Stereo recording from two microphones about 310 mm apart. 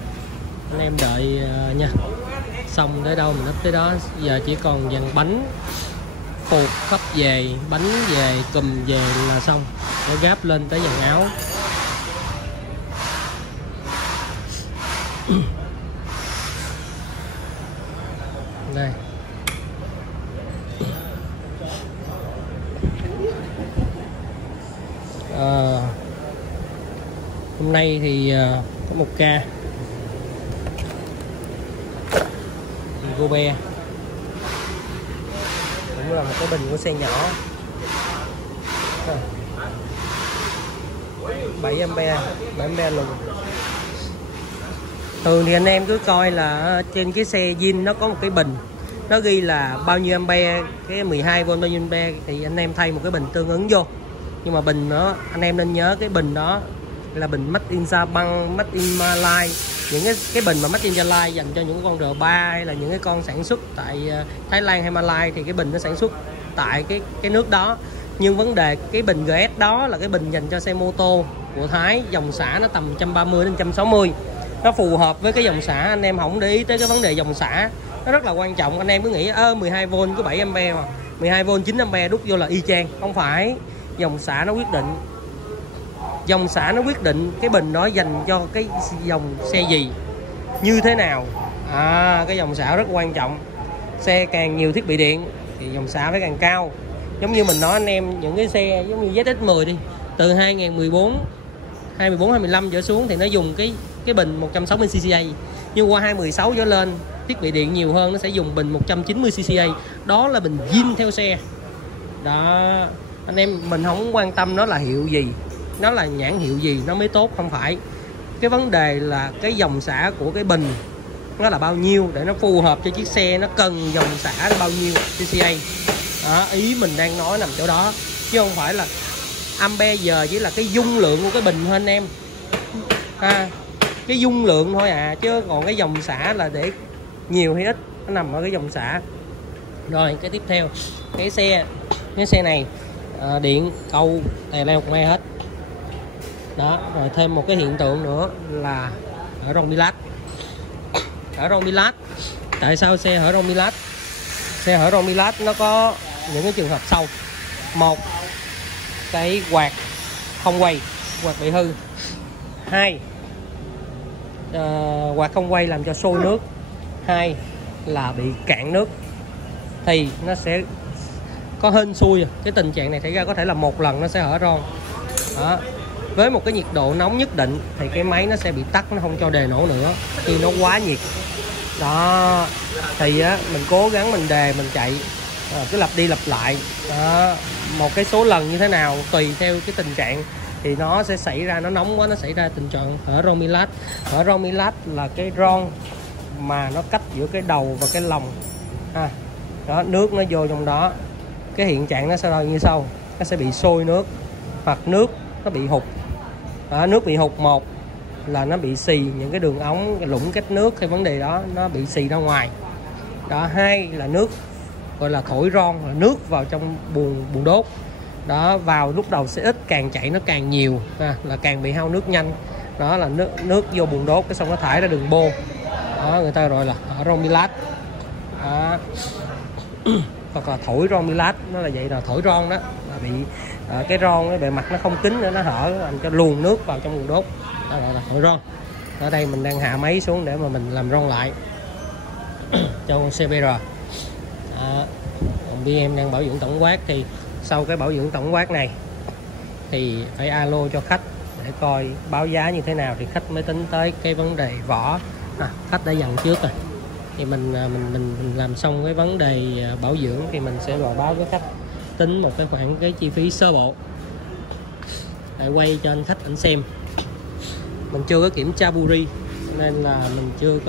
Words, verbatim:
Anh em đợi uh, nha. Xong tới đâu mình up tới đó. Giờ chỉ còn dàn bánh phục cấp về, bánh về, cùm về là xong. Để gáp lên tới dàn áo. Đây. À, hôm nay thì uh, có một ca Gobe, cũng là một cái bình của xe nhỏ, bảy ampe, bảy ampe lùn. Thường thì anh em cứ coi là trên cái xe zin nó có một cái bình, nó ghi là bao nhiêu ampe, cái mười hai vôn bao nhiêu ampe, thì anh em thay một cái bình tương ứng vô. Nhưng mà bình đó anh em nên nhớ cái bình đó là bình Made in Japan, Made in Malai. Những cái cái bình mà Made in Japan dành cho những con R ba hay là những cái con sản xuất tại Thái Lan hay Malai thì cái bình nó sản xuất tại cái cái nước đó. Nhưng vấn đề cái bình giê ét đó là cái bình dành cho xe mô tô của Thái, dòng xả nó tầm một trăm ba mươi đến một trăm sáu mươi. Nó phù hợp với cái dòng xả, anh em không để ý tới cái vấn đề dòng xả. Nó rất là quan trọng. Anh em cứ nghĩ ơ mười hai vôn có bảy ampe mà, mười hai vôn chín ampe đút vô là y chang. Không phải, dòng xả nó quyết định. Dòng xả nó quyết định cái bình đó dành cho cái dòng xe gì, như thế nào. À, cái dòng xả rất quan trọng. Xe càng nhiều thiết bị điện thì dòng xả phải càng cao. Giống như mình nói anh em, những cái xe giống như Z X mười đi, từ hai nghìn không trăm mười bốn, hai mươi bốn, hai mươi lăm trở xuống thì nó dùng cái cái bình một trăm sáu mươi xê xê a. Nhưng qua hai mươi sáu trở lên, thiết bị điện nhiều hơn, nó sẽ dùng bình một trăm chín mươi xê xê a. Đó là bình zin theo xe. Đó, anh em mình không quan tâm nó là hiệu gì, nó là nhãn hiệu gì nó mới tốt, không phải. Cái vấn đề là cái dòng xả của cái bình nó là bao nhiêu để nó phù hợp cho chiếc xe, nó cần dòng xả là bao nhiêu xê xê a. Đó, ý mình đang nói nằm chỗ đó, chứ không phải là ampe giờ chỉ là cái dung lượng của cái bình thôi anh em. À, cái dung lượng thôi à, chứ còn cái dòng xả là để nhiều hay ít nó nằm ở cái dòng xả. Rồi cái tiếp theo, cái xe cái xe này à, điện câu tè leo cũng ai hết đó. Rồi thêm một cái hiện tượng nữa là ở rong bi lát. Ở rong bi lát, tại sao xe hở rong bi lát? Xe hở rong bi lát nó có những cái trường hợp sau. Một, cái quạt không quay, quạt bị hư. Hai, uh, quạt không quay làm cho sôi nước. Hai là bị cạn nước thì nó sẽ có hên xui. Cái tình trạng này xảy ra có thể là một lần nó sẽ hở ron đó. Với một cái nhiệt độ nóng nhất định thì cái máy nó sẽ bị tắt, nó không cho đề nổ nữa khi nó quá nhiệt đó. Thì á, mình cố gắng mình đề mình chạy à, cứ lặp đi lặp lại đó. Một cái số lần như thế nào tùy theo cái tình trạng thì nó sẽ xảy ra, nó nóng quá nó xảy ra tình trạng hở ron bi lát. Hở ron bi lát là cái ron mà nó cách giữa cái đầu và cái lòng ha. Đó, nước nó vô trong đó, cái hiện trạng nó sẽ như sau: nó sẽ bị sôi nước hoặc nước nó bị hụt. Đó, nước bị hụt, một là nó bị xì những cái đường ống, cái lũng cách nước hay vấn đề đó nó bị xì ra ngoài đó. Hai là nước gọi là thổi ron, là nước vào trong buồng buồng đốt đó, vào lúc đầu sẽ ít, càng chạy nó càng nhiều ha, là càng bị hao nước nhanh. Đó là nước nước vô buồng đốt cái xong nó thải ra đường bô đó, người ta gọi là hở ron bi lát đó. Hoặc là thổi ron bi lát, nó là vậy, là thổi ron đó, là bị à, cái ron cái bề mặt nó không kín nữa, nó hở làm cho luồn nước vào trong buồng đốt, đó gọi là thổi ron. Ở đây mình đang hạ máy xuống để mà mình làm ron lại cho con xê bê rờ. À, còn bê em đang bảo dưỡng tổng quát thì sau cái bảo dưỡng tổng quát này thì phải alo cho khách để coi báo giá như thế nào thì khách mới tính tới cái vấn đề vỏ. À, khách đã dặn trước rồi thì mình mình mình, mình làm xong cái vấn đề bảo dưỡng thì mình sẽ gọi báo với khách tính một cái khoản cái chi phí sơ bộ để quay cho anh khách anh xem. Mình chưa có kiểm tra buri nên là mình chưa có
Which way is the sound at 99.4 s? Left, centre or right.
Centre.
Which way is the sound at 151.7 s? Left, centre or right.
Centre.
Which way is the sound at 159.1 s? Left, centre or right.
Centre.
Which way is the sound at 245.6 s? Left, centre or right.
Left.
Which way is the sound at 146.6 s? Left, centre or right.
Centre.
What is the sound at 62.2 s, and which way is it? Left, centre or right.
Speech, centre.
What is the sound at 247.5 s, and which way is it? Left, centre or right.
Speech, centre.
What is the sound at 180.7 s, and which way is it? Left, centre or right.
Speech, centre.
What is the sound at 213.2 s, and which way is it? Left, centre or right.
Speech, centre.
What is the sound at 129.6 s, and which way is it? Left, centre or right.
Speech, centre.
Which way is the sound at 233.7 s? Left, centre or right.
Centre.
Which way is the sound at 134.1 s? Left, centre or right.
Centre.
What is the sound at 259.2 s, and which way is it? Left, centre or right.
Speech, left.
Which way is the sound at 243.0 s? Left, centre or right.
Centre.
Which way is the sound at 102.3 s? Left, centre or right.
Centre.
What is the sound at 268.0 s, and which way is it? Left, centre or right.
Speech, centre.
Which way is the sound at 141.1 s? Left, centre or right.
Left.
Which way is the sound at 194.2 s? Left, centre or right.
Centre.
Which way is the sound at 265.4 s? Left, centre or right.
Left.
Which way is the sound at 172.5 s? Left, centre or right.
Centre.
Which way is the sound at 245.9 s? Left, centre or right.
Centre.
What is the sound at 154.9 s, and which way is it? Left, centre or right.
Speech, centre.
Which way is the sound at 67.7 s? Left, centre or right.
Centre.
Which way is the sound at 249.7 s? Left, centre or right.
Centre.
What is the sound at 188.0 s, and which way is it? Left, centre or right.
Speech, centre.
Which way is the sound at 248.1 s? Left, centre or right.
Centre.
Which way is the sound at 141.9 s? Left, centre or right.
Centre.